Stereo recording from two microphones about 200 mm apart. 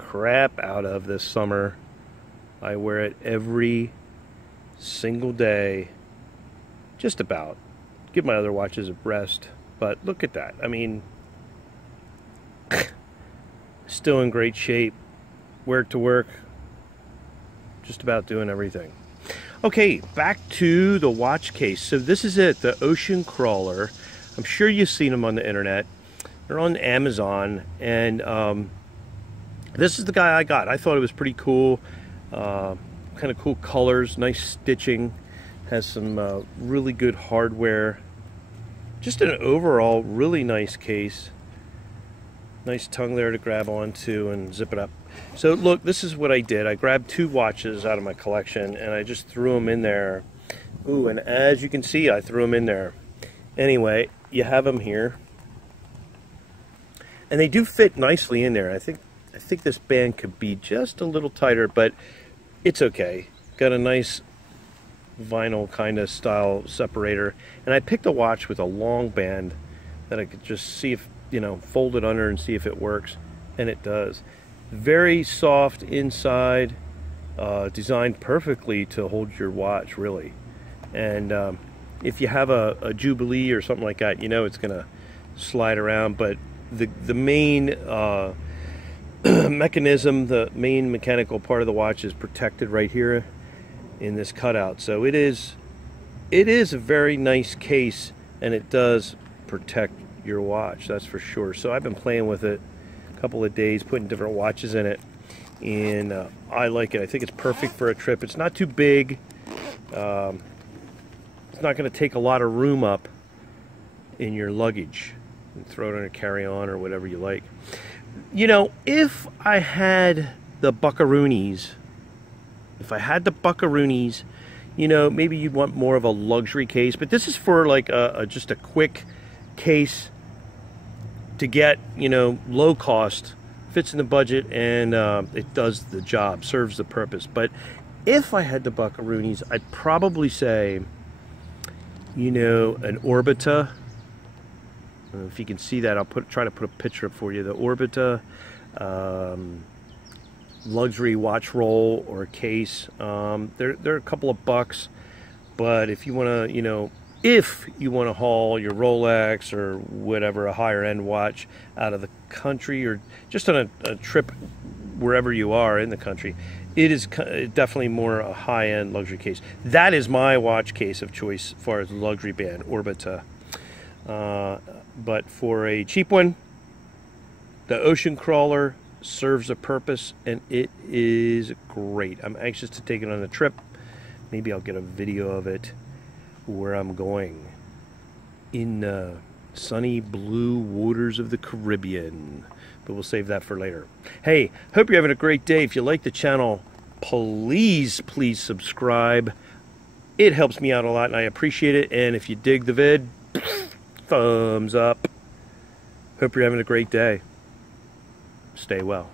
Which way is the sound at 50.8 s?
20° right (ahead or behind).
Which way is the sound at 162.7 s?
Centre (ahead or behind).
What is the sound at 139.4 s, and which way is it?
Speech, 10° right (ahead or behind).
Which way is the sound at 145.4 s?
5° right (ahead or behind).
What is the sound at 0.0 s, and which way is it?
Speech, 5° right (ahead or behind).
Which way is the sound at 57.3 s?
15° right (ahead or behind).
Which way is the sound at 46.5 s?
Centre (ahead or behind).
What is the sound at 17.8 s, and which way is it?
Speech, 10° right (ahead or behind).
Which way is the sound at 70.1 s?
5° right (ahead or behind).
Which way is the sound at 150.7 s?
10° right (ahead or behind).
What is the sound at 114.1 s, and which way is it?
Speech, 5° right (ahead or behind).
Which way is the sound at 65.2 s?
5° right (ahead or behind).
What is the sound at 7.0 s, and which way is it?
Speech, 5° right (ahead or behind).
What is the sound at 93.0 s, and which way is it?
Speech, 15° right (ahead or behind).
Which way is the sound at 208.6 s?
5° right (ahead or behind).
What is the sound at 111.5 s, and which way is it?
Speech, 5° right (ahead or behind).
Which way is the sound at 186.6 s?
5° right (ahead or behind).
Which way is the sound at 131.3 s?
Centre (ahead or behind).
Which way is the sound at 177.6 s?
Centre (ahead or behind).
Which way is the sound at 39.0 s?
5° right (ahead or behind).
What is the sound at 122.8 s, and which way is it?
Speech, centre (ahead or behind).